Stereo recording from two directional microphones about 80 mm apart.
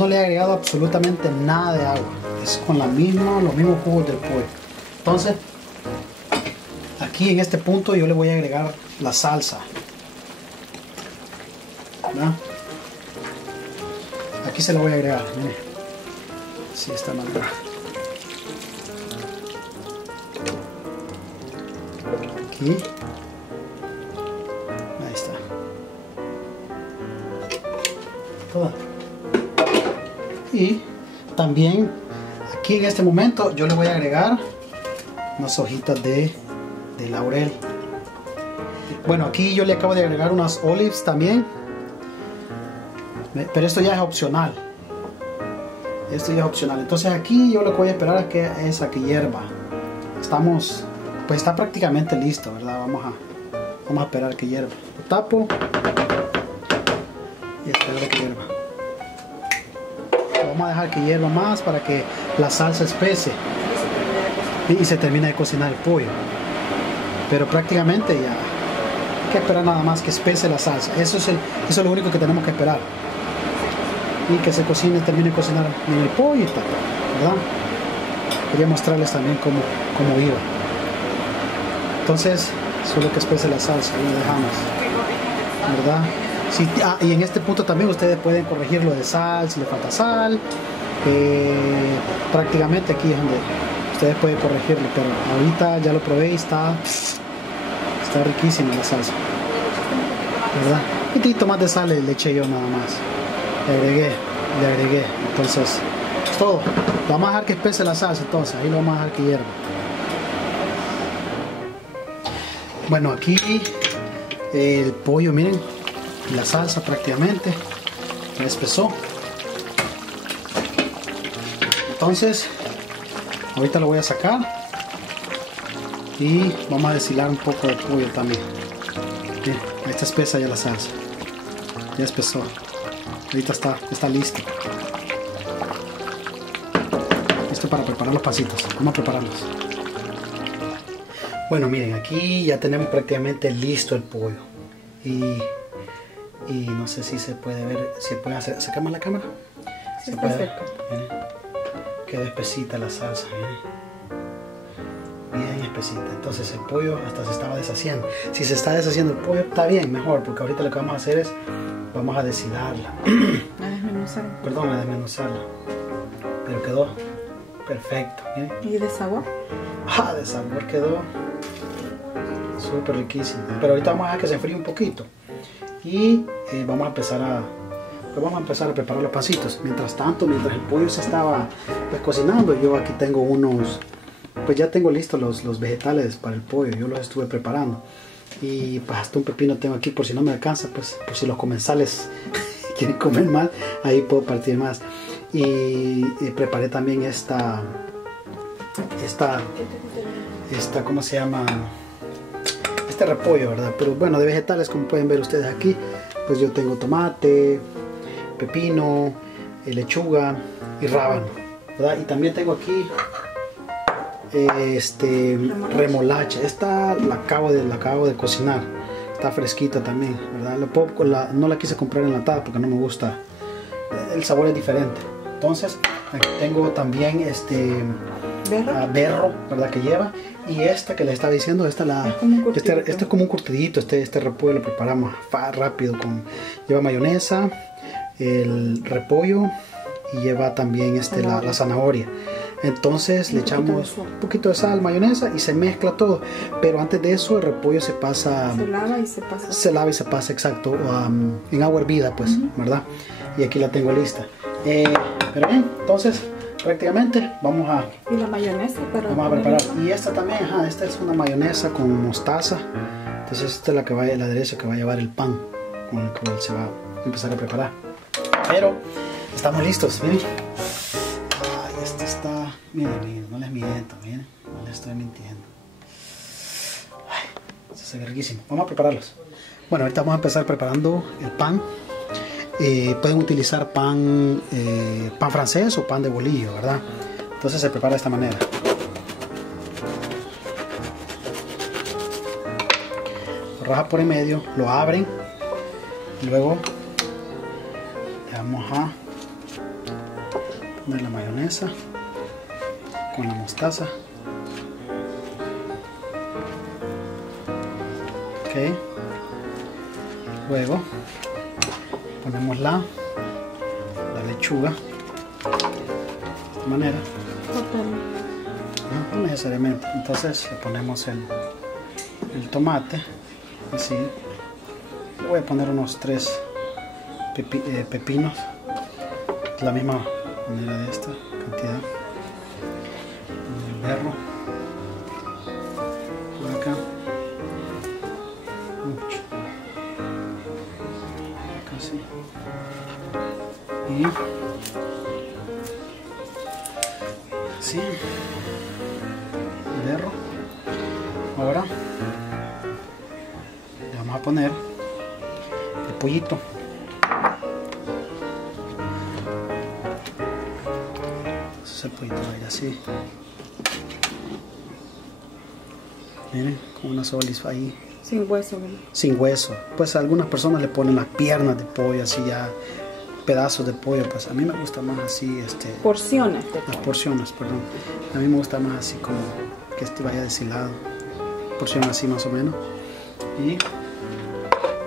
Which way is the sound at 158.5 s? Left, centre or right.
Right.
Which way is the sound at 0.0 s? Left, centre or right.
Left.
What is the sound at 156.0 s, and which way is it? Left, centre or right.
Speech, right.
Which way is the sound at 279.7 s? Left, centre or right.
Left.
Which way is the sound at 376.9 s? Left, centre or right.
Left.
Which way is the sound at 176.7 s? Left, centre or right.
Right.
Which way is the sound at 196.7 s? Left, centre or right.
Left.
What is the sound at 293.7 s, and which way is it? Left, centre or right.
Speech, left.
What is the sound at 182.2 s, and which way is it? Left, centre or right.
Speech, centre.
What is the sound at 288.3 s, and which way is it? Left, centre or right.
Music, centre.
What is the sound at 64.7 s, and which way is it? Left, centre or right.
Speech, left.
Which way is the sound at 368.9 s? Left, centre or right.
Left.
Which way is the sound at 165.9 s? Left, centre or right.
Centre.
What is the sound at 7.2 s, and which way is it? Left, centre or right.
Speech, left.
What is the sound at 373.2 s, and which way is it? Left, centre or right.
Speech, left.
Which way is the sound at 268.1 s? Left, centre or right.
Centre.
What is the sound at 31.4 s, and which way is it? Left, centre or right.
Speech, left.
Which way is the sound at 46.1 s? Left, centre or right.
Left.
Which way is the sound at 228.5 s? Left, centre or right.
Left.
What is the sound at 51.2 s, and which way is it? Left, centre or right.
Speech, left.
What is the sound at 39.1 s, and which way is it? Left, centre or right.
Speech, left.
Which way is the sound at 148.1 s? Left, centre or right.
Centre.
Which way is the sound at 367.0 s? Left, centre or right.
Left.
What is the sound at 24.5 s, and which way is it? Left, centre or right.
Music, centre.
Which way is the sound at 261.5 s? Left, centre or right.
Right.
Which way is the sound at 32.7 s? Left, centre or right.
Left.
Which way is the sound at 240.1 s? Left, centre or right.
Right.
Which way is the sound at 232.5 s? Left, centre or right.
Right.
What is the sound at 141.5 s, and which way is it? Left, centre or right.
Speech, right.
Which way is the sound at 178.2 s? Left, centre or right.
Right.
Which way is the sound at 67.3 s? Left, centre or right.
Left.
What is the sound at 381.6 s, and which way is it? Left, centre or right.
Speech, left.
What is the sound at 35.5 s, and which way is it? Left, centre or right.
Speech, left.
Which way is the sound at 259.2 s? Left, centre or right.
Right.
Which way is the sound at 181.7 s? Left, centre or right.
Centre.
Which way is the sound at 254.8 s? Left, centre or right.
Centre.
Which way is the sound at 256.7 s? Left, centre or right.
Right.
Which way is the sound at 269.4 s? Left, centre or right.
Right.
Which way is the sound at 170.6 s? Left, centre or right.
Centre.